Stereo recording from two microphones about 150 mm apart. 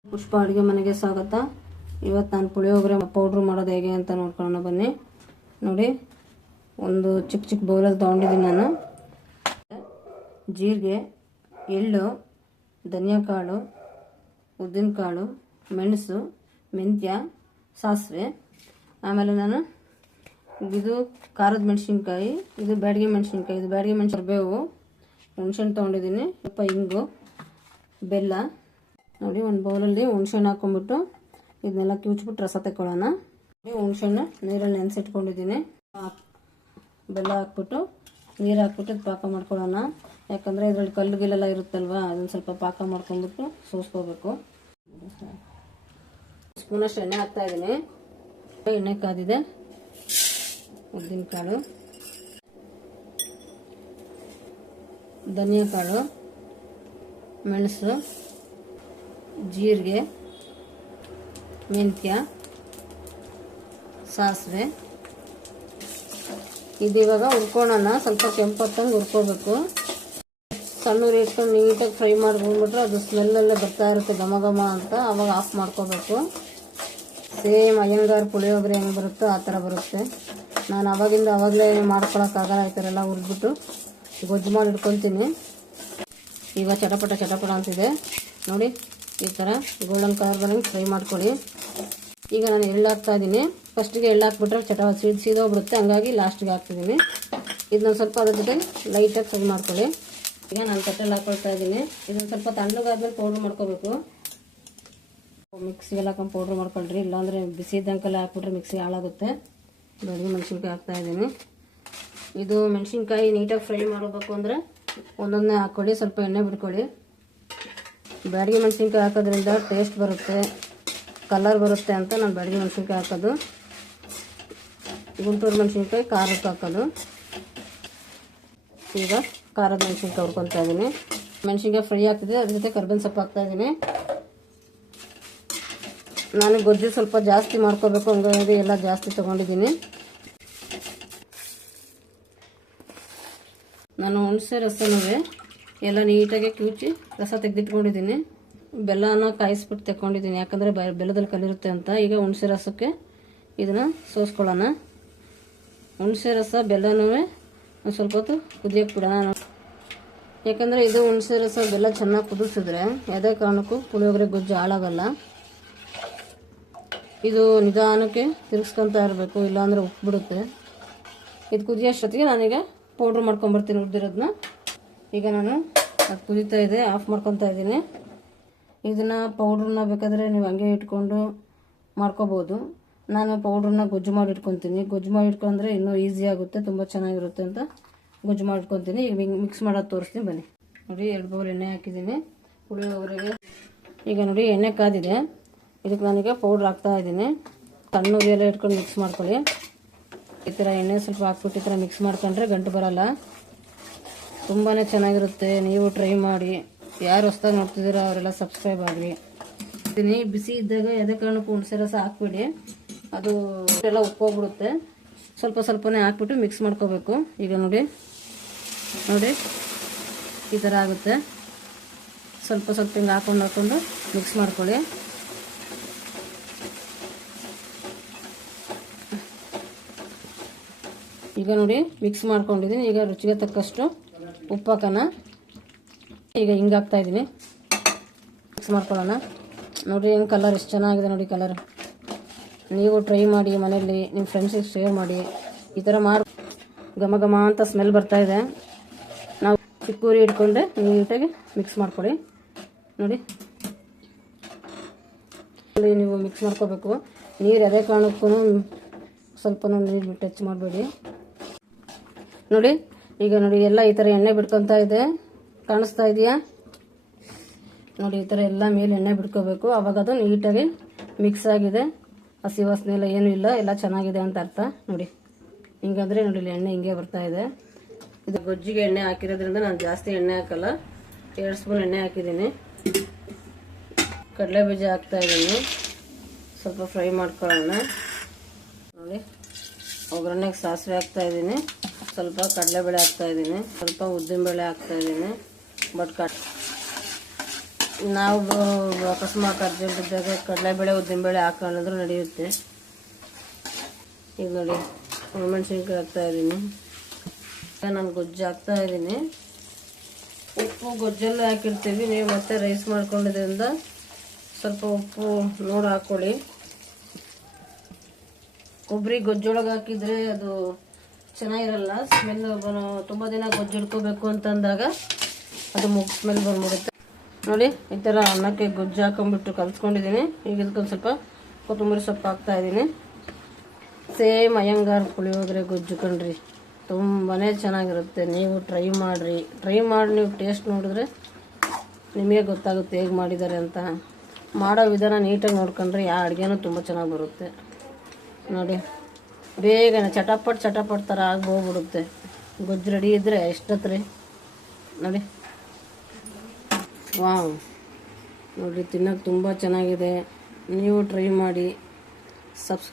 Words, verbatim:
ಪುಷ್ಪ ಅಡುಗೆ ಮನೆಗೆ ಸ್ವಾಗತ. ಇವತ್ತು ನಾನು ಪುಳಿಯೋಗರೆ ಪೌಡ್ರ್ ಮಾಡೋದು ಹೇಗೆ ಅಂತ ನೋಡ್ಕೊಳ್ಳೋಣ ಬನ್ನಿ. ನೋಡಿ, ಒಂದು ಚಿಕ್ಕ ಚಿಕ್ಕ ಬೌಲಲ್ಲಿ ತೊಗೊಂಡಿದ್ದೀನಿ ನಾನು. ಜೀರಿಗೆ, ಎಳ್ಳು, ಧನಿಯಾ ಕಾಳು, ಉದ್ದಿನ ಕಾಳು, ಮೆಣಸು, ಮೆಂತ್ಯ, ಸಾಸಿವೆ, ಆಮೇಲೆ ನಾನು ಇದು ಖಾರದ ಮೆಣಸಿನ್ಕಾಯಿ, ಇದು ಬ್ಯಾಡಗಿ ಮೆಣಸಿನ್ಕಾಯಿ, ಇದು ಬ್ಯಾಡಗಿ ಮೆಣಸು, ಕರಿಬೇವು, ಹುಣ್ಸೆಹಣ್ಣು ತೊಗೊಂಡಿದ್ದೀನಿ, ಸ್ವಲ್ಪ ಇಂಗು, ಬೆಲ್ಲ. ನೋಡಿ, ಒಂದು ಬೌಲಲ್ಲಿ ಹುಣ್ಸೆಹಣ್ಣು ಹಾಕೊಂಡ್ಬಿಟ್ಟು ಇದನ್ನೆಲ್ಲ ಕಿವುಚ್ಬಿಟ್ಟು ರಸ ತಗೊಳ್ಳೋಣ. ಹುಣ್ಸೆಹಣ್ಣು ನೀರಲ್ಲಿ ನೆನೆಸಿಟ್ಕೊಂಡಿದ್ದೀನಿ. ಬೆಲ್ಲ ಹಾಕ್ಬಿಟ್ಟು ನೀರು ಹಾಕ್ಬಿಟ್ಟು ಪಾಕ ಮಾಡ್ಕೊಳ್ಳೋಣ. ಯಾಕಂದರೆ ಇದರಲ್ಲಿ ಕಲ್ಲು ಗಿಲ್ಲೆಲ್ಲ ಇರುತ್ತಲ್ವ, ಅದನ್ನು ಸ್ವಲ್ಪ ಪಾಕ ಮಾಡ್ಕೊಂಡ್ಬಿಟ್ಟು ಸೋಸ್ಕೋಬೇಕು. ಸ್ಪೂನಷ್ಟು ಎಣ್ಣೆ ಹಾಕ್ತಾ ಇದ್ದೀನಿ. ಎಣ್ಣೆ ಕಾದಿದೆ. ಉದ್ದಿನ ಕಾಳು, ಧನಿಯಾ ಕಾಳು, ಮೆಣಸು, ಜೀರಿಗೆ, ಮೆಂತ್ಯ, ಸಾಸಿವೆ. ಇದು ಇವಾಗ ಹುರ್ಕೊಳ್ಳೋಣ. ಸ್ವಲ್ಪ ಕೆಂಪತ್ತಂಗೆ ಹುರ್ಕೋಬೇಕು. ಸಣ್ಣ ಉರಿ ಇಟ್ಕೊಂಡು ನೀಟಾಗಿ ಫ್ರೈ ಮಾಡ್ಕೊಂಡ್ಬಿಟ್ರೆ ಅದು ಸ್ಮೆಲ್ಲೆಲ್ಲ ಬರ್ತಾ ಇರುತ್ತೆ ಘಮ ಘಮ ಅಂತ. ಅವಾಗ ಆಫ್ ಮಾಡ್ಕೋಬೇಕು. ಸೇಮ್ ಅಯ್ಯಂಗಾರ್ ಪುಳಿಯೋಗರೆ ಹೆಂಗೆ ಬರುತ್ತೋ ಆ ಥರ ಬರುತ್ತೆ. ನಾನು ಅವಾಗಿಂದ ಅವಾಗಲೇ ಮಾಡ್ಕೊಳಕ್ಕಾಗಲ್ಲ. ಈ ಥರ ಎಲ್ಲ ಹುರಿದ್ಬಿಟ್ಟು ಗೊಜ್ಜು ಮಾಡಿ ಇಟ್ಕೊಳ್ತೀನಿ. ಈಗ ಚಟಪಟ ಚಟಪಟ ಅಂತಿದೆ ನೋಡಿ. ಈ ಥರ ಗೋಲ್ಡನ್ ಕಲರ್ ಬಂದಂಗೆ ಫ್ರೈ ಮಾಡ್ಕೊಳ್ಳಿ. ಈಗ ನಾನು ಎಳ್ಳು ಹಾಕ್ತಾ ಇದ್ದೀನಿ. ಫಸ್ಟಿಗೆ ಎಳ್ಳು ಹಾಕ್ಬಿಟ್ರೆ ಚಟ ಸೀದ್ ಸೀದೋಗ್ಬಿಡುತ್ತೆ, ಹಂಗಾಗಿ ಲಾಸ್ಟಿಗೆ ಹಾಕ್ತಿದ್ದೀನಿ. ಇದನ್ನ ಸ್ವಲ್ಪ ಅದ್ರ ಜೊತೆ ಲೈಟಾಗಿ ಫ್ರೈ ಮಾಡ್ಕೊಳ್ಳಿ. ಈಗ ನಾನು ತಟ್ಟೆಲ್ಲಿ ಹಾಕೊಳ್ತಾ ಇದ್ದೀನಿ. ಇದನ್ನು ಸ್ವಲ್ಪ ತಣ್ಣಗಾದ್ಮೇಲೆ ಪೌಡ್ರ್ ಮಾಡ್ಕೋಬೇಕು. ಮಿಕ್ಸಿಗೆಲ್ಲ ಹಾಕೊಂಡು ಪೌಡ್ರ್ ಮಾಡ್ಕೊಳ್ರಿ, ಇಲ್ಲಾಂದರೆ ಬಿಸಿ ಇದ್ದಂಗೆಲ್ಲ ಹಾಕ್ಬಿಟ್ರೆ ಮಿಕ್ಸಿಗೆ ಹಾಳಾಗುತ್ತೆ. ಬ್ಯಾಡಗಿ ಮೆಣಸಿನ್ಕಾಯಿ ಹಾಕ್ತಾ ಇದ್ದೀನಿ. ಇದು ಮೆಣಸಿನ್ಕಾಯಿ ನೀಟಾಗಿ ಫ್ರೈ ಮಾಡಬೇಕು ಅಂದರೆ ಒಂದೊಂದೇ ಹಾಕ್ಕೊಳ್ಳಿ, ಸ್ವಲ್ಪ ಎಣ್ಣೆ ಬಿಟ್ಕೊಳ್ಳಿ. ಬ್ಯಾಡಗಿ ಮೆಣಸಿನ್ಕಾಯಿ ಹಾಕೋದ್ರಿಂದ ಟೇಸ್ಟ್ ಬರುತ್ತೆ, ಕಲರ್ ಬರುತ್ತೆ ಅಂತ ನಾನು ಬ್ಯಾಡಗಿ ಮೆಣಸಿನ್ಕಾಯಿ ಹಾಕೋದು. ಗುಂಟೂರು ಮೆಣಸಿನ್ಕಾಯಿ ಖಾರಕ್ಕೆ ಹಾಕೋದು. ಈಗ ಖಾರದ ಮೆಣಸಿನ್ಕಾಯಿ ಹುರ್ಕೊತಾ ಇದ್ದೀನಿ. ಮೆಣಸಿನ್ಕಾಯಿ ಫ್ರೈ ಆಗ್ತಿದೆ, ಅದ್ರ ಜೊತೆ ಕರ್ಬೇವಿನ ಸೊಪ್ಪು ಹಾಕ್ತಾ ಇದ್ದೀನಿ. ನಾನು ಗೊಜ್ಜು ಸ್ವಲ್ಪ ಜಾಸ್ತಿ ಮಾಡ್ಕೋಬೇಕು ಹಂಗಾಗಿ ಎಲ್ಲ ಜಾಸ್ತಿ ತೊಗೊಂಡಿದ್ದೀನಿ. ನಾನು ಹುಣಸೆ ರಸನೂ ಎಲ್ಲ ನೀಟಾಗಿ ಕಿವುಚಿ ರಸ ತೆಗೆದಿಟ್ಕೊಂಡಿದ್ದೀನಿ. ಬೆಲ್ಲನ ಕಾಯಿಸ್ಬಿಟ್ಟು ತೆಕ್ಕೊಂಡಿದ್ದೀನಿ, ಯಾಕಂದರೆ ಬೆಲ್ಲದಲ್ಲಿ ಕಲಿರುತ್ತೆ ಅಂತ. ಈಗ ಹುಣಸೆ ರಸಕ್ಕೆ ಇದನ್ನು ಸೋಸ್ಕೊಳ್ಳೋಣ. ಹುಣಸೆ ರಸ ಬೆಲ್ಲನೂ ಒಂದು ಸ್ವಲ್ಪ ಹೊತ್ತು ಕುದಿಯೋಕ್ಕೆ ಬಿಡೋಣ. ಯಾಕಂದರೆ ಇದು ಹುಣಸೆ ರಸ ಬೆಲ್ಲ ಚೆನ್ನಾಗಿ ಕುದಿಸಿದ್ರೆ ಯಾವುದೇ ಕಾರಣಕ್ಕೂ ಪುಳಿಯೋಗರೆ ಗೊಜ್ಜು ಹಾಳಾಗಲ್ಲ. ಇದು ನಿಧಾನಕ್ಕೆ ತಿರುಗಿಸ್ಕೊತಾ ಇರಬೇಕು, ಇಲ್ಲಾಂದರೆ ಉಪ್ಪಿಬಿಡುತ್ತೆ. ಇದು ಕುದಿಯೋಷ್ಟೊತ್ತಿಗೆ ನಾನೀಗ ಪೌಡ್ರ್ ಮಾಡ್ಕೊಂಬರ್ತೀನಿ ಹುರಿದಿರೋದನ್ನ. ಈಗ ನಾನು ಅದು ಕುದೀತಾ ಇದೆ, ಆಫ್ ಮಾಡ್ಕೊತಾ ಇದ್ದೀನಿ. ಇದನ್ನು ಪೌಡ್ರನ್ನ ಬೇಕಾದರೆ ನೀವು ಹಂಗೆ ಇಟ್ಕೊಂಡು ಮಾಡ್ಕೋಬೋದು. ನಾನು ಪೌಡ್ರನ್ನ ಗೊಜ್ಜು ಮಾಡಿ ಇಟ್ಕೊತೀನಿ. ಗೊಜ್ಜು ಮಾಡಿ ಇಟ್ಕೊಂಡ್ರೆ ಇನ್ನೂ ಈಸಿ ಆಗುತ್ತೆ, ತುಂಬ ಚೆನ್ನಾಗಿರುತ್ತೆ ಅಂತ ಗೊಜ್ಜು ಮಾಡಿ ಇಟ್ಕೊತೀನಿ. ಈಗ ಮಿಕ್ಸ್ ಮಾಡೋದು ತೋರಿಸ್ತೀನಿ ಬನ್ನಿ. ನೋಡಿ, ಎರಡು ಬೌಲ್ ಎಣ್ಣೆ ಹಾಕಿದ್ದೀನಿ ಪುಳಿಯೋಗರೆಗೆ. ಈಗ ನೋಡಿ ಎಣ್ಣೆ ಕಾದಿದೆ, ಇದಕ್ಕೆ ನಾನೀಗ ಪೌಡ್ರ್ ಹಾಕ್ತಾ ಇದ್ದೀನಿ. ಸಣ್ಣ ಉರಿಯೆಲ್ಲ ಇಟ್ಕೊಂಡು ಮಿಕ್ಸ್ ಮಾಡ್ಕೊಳ್ಳಿ. ಈ ಥರ ಎಣ್ಣೆ ಸ್ವಲ್ಪ ಹಾಕ್ಬಿಟ್ಟು ಈ ಥರ ಮಿಕ್ಸ್ ಮಾಡ್ಕೊಂಡ್ರೆ ಗಂಟು ಬರಲ್ಲ, ತುಂಬಾ ಚೆನ್ನಾಗಿರುತ್ತೆ. ನೀವು ಟ್ರೈ ಮಾಡಿ. ಯಾರು ಹೊಸ್ದಾಗಿ ನೋಡ್ತಿದ್ದೀರೋ ಅವರೆಲ್ಲ ಸಬ್ಸ್ಕ್ರೈಬ್ ಆಗಲಿ. ಬಿಸಿ ಇದ್ದಾಗ ಯಾವುದೇ ಕಾರಣಕ್ಕೂ ಹುಣಸೆ ರಸ ಹಾಕ್ಬಿಡಿ, ಅದು ಎಲ್ಲ ಉಪ್ಪೋಗ್ಬಿಡುತ್ತೆ. ಸ್ವಲ್ಪ ಸ್ವಲ್ಪನೇ ಹಾಕ್ಬಿಟ್ಟು ಮಿಕ್ಸ್ ಮಾಡ್ಕೋಬೇಕು. ಈಗ ನೋಡಿ ನೋಡಿ ಈ ಥರ ಆಗುತ್ತೆ. ಸ್ವಲ್ಪ ಸ್ವಲ್ಪ ಹಿಂಗೆ ಹಾಕೊಂಡು ಹಾಕ್ಕೊಂಡು ಮಿಕ್ಸ್ ಮಾಡ್ಕೊಳ್ಳಿ. ಈಗ ನೋಡಿ ಮಿಕ್ಸ್ ಮಾಡ್ಕೊಂಡಿದ್ದೀನಿ. ಈಗ ರುಚಿಗೆ ತಕ್ಕಷ್ಟು ಉಪ್ಪು ಹಾಕೋಣ. ಈಗ ಹಿಂಗೆ ಹಾಕ್ತಾ ಇದ್ದೀನಿ, ಮಿಕ್ಸ್ ಮಾಡ್ಕೊಳ್ಳೋಣ. ನೋಡಿ ಹೆಂಗೆ ಕಲರ್ ಎಷ್ಟು ಚೆನ್ನಾಗಿದೆ ನೋಡಿ ಕಲರ್. ನೀವು ಟ್ರೈ ಮಾಡಿ ಮನೆಯಲ್ಲಿ, ನಿಮ್ಮ ಫ್ರೆಂಡ್ಸಿಗೆ ಶೇರ್ ಮಾಡಿ. ಈ ಥರ ಮಾಡಿ ಘಮ ಘಮ ಅಂತ ಸ್ಮೆಲ್ ಬರ್ತಾ ಇದೆ. ನಾವು ಚಿಕ್ಕೂರಿ ಇಟ್ಕೊಂಡ್ರೆ ನೀಟಾಗಿ ಮಿಕ್ಸ್ ಮಾಡ್ಕೊಳ್ಳಿ. ನೋಡಿ ನೀವು ಮಿಕ್ಸ್ ಮಾಡ್ಕೋಬೇಕು. ನೀರು ಅದೇ ಕಾರಣಕ್ಕೂ ಸ್ವಲ್ಪ ನೀರು ಟಚ್ ಮಾಡಬೇಡಿ. ನೋಡಿ ಈಗ ನೋಡಿ ಎಲ್ಲ ಈ ಥರ ಎಣ್ಣೆ ಬಿಡ್ಕೊತಾ ಇದೆ, ಕಾಣಿಸ್ತಾ ಇದೆಯಾ? ನೋಡಿ ಈ ಥರ ಎಲ್ಲ ಮೇಲೆ ಎಣ್ಣೆ ಬಿಡ್ಕೋಬೇಕು. ಆವಾಗ ಅದು ನೀಟಾಗಿ ಮಿಕ್ಸ್ ಆಗಿದೆ, ಹಸಿ ವಾಸನೆ ಎಲ್ಲ ಏನೂ ಇಲ್ಲ, ಎಲ್ಲ ಚೆನ್ನಾಗಿದೆ ಅಂತ ಅರ್ಥ. ನೋಡಿ ಹಿಂಗಂದ್ರೆ ನೋಡಿ ಎಣ್ಣೆ ಹಿಂಗೆ ಬರ್ತಾ ಇದೆ. ಇದು ಗೊಜ್ಜಿಗೆ ಎಣ್ಣೆ ಹಾಕಿರೋದ್ರಿಂದ ನಾನು ಜಾಸ್ತಿ ಎಣ್ಣೆ ಹಾಕಲ್ಲ, ಎರಡು ಸ್ಪೂನ್ ಎಣ್ಣೆ ಹಾಕಿದ್ದೀನಿ. ಕಡಲೆ ಬೀಜ ಹಾಕ್ತಾ ಇದ್ದೀನಿ, ಸ್ವಲ್ಪ ಫ್ರೈ ಮಾಡ್ಕೊಳ್ಳೋಣ. ನೋಡಿ ಒಗ್ಗರಣೆಗೆ ಸಾಸಿವೆ ಹಾಕ್ತಾ ಇದ್ದೀನಿ, ಸ್ವಲ್ಪ ಕಡಲೆಬೇಳೆ ಹಾಕ್ತಾ ಇದ್ದೀನಿ, ಸ್ವಲ್ಪ ಉದ್ದಿನಬೇಳೆ ಹಾಕ್ತಾ ಇದ್ದೀನಿ. ಬಟ್ ಕಟ್ ನಾವು ಅಕಸ್ಮಾತ್ ಅರ್ಜೆಂಟ್ ಇದ್ದಾಗ ಕಡಲೆಬೇಳೆ ಉದ್ದಿನಬೇಳೆ ಹಾಕೊಂಡ್ರೂ ನಡೆಯುತ್ತೆ. ಈಗ ನೋಡಿ ಮೆಣಸಿನ್ಕಾಯಿ ಹಾಕ್ತಾ ಇದ್ದೀನಿ. ನಾನು ಗೊಜ್ಜು ಹಾಕ್ತಾ ಇದ್ದೀನಿ. ಉಪ್ಪು ಗೊಜ್ಜೆಲ್ಲ ಹಾಕಿರ್ತೀವಿ, ನೀವು ಮತ್ತೆ ರೈಸ್ ಮಾಡ್ಕೊಂಡಿದ್ದರಿಂದ ಸ್ವಲ್ಪ ಉಪ್ಪು ನೋಡಿ ಹಾಕ್ಕೊಳ್ಳಿ. ಕೊಬ್ಬರಿ ಗೊಜ್ಜೊಳಗೆ ಹಾಕಿದರೆ ಅದು ಚೆನ್ನಾಗಿರಲ್ಲ, ಸ್ಮೆಲ್. ತುಂಬ ದಿನ ಗೊಜ್ಜು ಇಟ್ಕೋಬೇಕು ಅಂತಂದಾಗ ಅದು ಮುಗ್ ಸ್ಮೆಲ್ ಬಂದ್ಬಿಡುತ್ತೆ. ನೋಡಿ ಈ ಥರ ಅನ್ನಕ್ಕೆ ಗೊಜ್ಜು ಹಾಕೊಂಡ್ಬಿಟ್ಟು ಕಲಿಸ್ಕೊಂಡಿದ್ದೀನಿ. ಈಗ ಇದಕ್ಕೊಂದು ಸ್ವಲ್ಪ ಕೊತ್ತಂಬರಿ ಸೊಪ್ಪು ಹಾಕ್ತಾ ಇದ್ದೀನಿ. ಸೇಮ್ ಅಯ್ಯಂಗಾರ್ ಪುಳಿಯೋಗರೆ ಗೊಜ್ಜು ಕಣ್ರಿ, ತುಂಬಾ ಚೆನ್ನಾಗಿರುತ್ತೆ. ನೀವು ಟ್ರೈ ಮಾಡಿರಿ, ಟ್ರೈ ಮಾಡಿ ನೀವು ಟೇಸ್ಟ್ ನೋಡಿದ್ರೆ ನಿಮಗೆ ಗೊತ್ತಾಗುತ್ತೆ ಹೇಗೆ ಮಾಡಿದ್ದಾರೆ ಅಂತ. ಮಾಡೋ ವಿಧಾನ ನೀಟಾಗಿ ನೋಡ್ಕೊಂಡ್ರೆ ಯಾವ ಅಡುಗೆನೂ ತುಂಬ ಚೆನ್ನಾಗಿ ಬರುತ್ತೆ. ನೋಡಿ ಬೇಗನೆ ಚಟಪಟ್ ಚಟಪಟ್ ಥರ ಆಗಿ ಹೋಗ್ಬಿಡುತ್ತೆ. ಗೊಜ್ಜು ರೆಡಿ ಇದ್ದರೆ ಎಷ್ಟೊತ್ರಿ. ನೋಡಿ ವಾವ್, ನೋಡಿರಿ ತಿನ್ನೋಕೆ ತುಂಬ ಚೆನ್ನಾಗಿದೆ. ನೀವು ಟ್ರೈ ಮಾಡಿ. ಸಬ್ಸ್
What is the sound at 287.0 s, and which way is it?
Speech, 5° right (ahead or behind).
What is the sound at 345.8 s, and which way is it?
Speech, 5° left (ahead or behind).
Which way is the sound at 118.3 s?
25° right (ahead or behind).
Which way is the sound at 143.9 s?
45° right (ahead or behind).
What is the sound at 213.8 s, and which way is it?
Speech, 25° right (ahead or behind).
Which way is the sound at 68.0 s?
30° right (ahead or behind).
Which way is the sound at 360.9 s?
25° left (ahead or behind).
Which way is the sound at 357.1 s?
30° left (ahead or behind).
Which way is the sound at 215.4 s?
60° right (ahead or behind).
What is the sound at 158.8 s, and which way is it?
Speech, 50° right (ahead or behind).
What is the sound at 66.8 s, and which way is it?
Frying, 25° right (ahead or behind).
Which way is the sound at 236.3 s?
40° right (ahead or behind).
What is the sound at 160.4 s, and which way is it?
A woman's voice, 35° right (ahead or behind).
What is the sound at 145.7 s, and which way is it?
Speech, 55° right (ahead or behind).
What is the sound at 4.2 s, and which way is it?
Speech, 15° left (ahead or behind).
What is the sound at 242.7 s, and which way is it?
Speech, 30° right (ahead or behind).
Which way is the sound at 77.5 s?
20° right (ahead or behind).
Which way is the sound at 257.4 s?
25° right (ahead or behind).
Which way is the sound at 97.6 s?
30° right (ahead or behind).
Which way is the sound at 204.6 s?
50° right (ahead or behind).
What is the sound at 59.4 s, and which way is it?
Speech, 50° right (ahead or behind).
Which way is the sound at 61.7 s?
50° right (ahead or behind).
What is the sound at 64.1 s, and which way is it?
A woman's voice, 60° right (ahead or behind).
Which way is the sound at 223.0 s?
90° right.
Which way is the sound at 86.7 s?
45° right (ahead or behind).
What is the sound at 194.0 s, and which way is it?
Speech, 40° right (ahead or behind).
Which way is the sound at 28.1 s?
10° left (ahead or behind).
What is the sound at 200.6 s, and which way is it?
Speech, 50° right (ahead or behind).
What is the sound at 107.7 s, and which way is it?
Speech, 45° left (ahead or behind).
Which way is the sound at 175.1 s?
60° right (ahead or behind).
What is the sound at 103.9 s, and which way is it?
Speech, 45° left (ahead or behind).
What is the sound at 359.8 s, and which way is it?
Speech, 10° left (ahead or behind).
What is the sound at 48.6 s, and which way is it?
A woman's voice, 30° right (ahead or behind).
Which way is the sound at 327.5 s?
Centre (ahead or behind).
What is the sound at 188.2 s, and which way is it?
Speech, 50° left (ahead or behind).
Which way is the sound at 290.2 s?
Centre (ahead or behind).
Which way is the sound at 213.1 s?
35° right (ahead or behind).